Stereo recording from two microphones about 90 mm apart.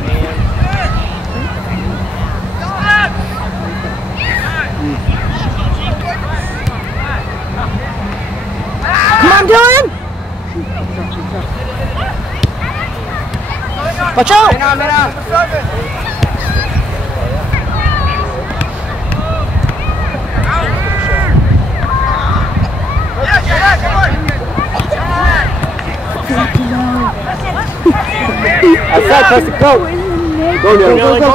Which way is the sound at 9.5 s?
25° right (ahead or behind).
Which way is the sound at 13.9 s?
5° right (ahead or behind).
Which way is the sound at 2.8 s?
5° right (ahead or behind).